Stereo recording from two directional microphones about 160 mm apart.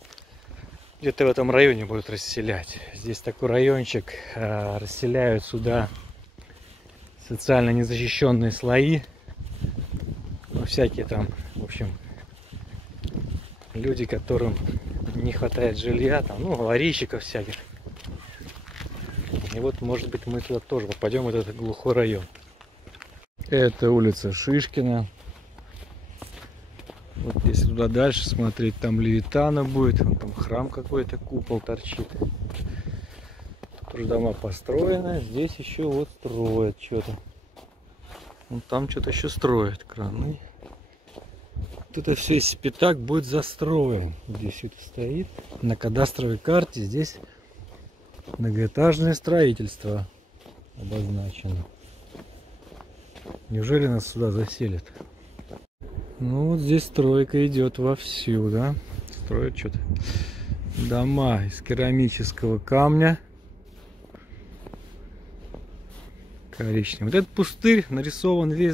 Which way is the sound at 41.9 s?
50° right (ahead or behind).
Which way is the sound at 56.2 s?
35° right (ahead or behind).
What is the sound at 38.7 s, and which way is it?
Speech, 25° right (ahead or behind).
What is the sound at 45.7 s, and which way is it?
Speech, 35° right (ahead or behind).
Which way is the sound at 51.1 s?
40° right (ahead or behind).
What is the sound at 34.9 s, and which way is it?
Speech, 25° right (ahead or behind).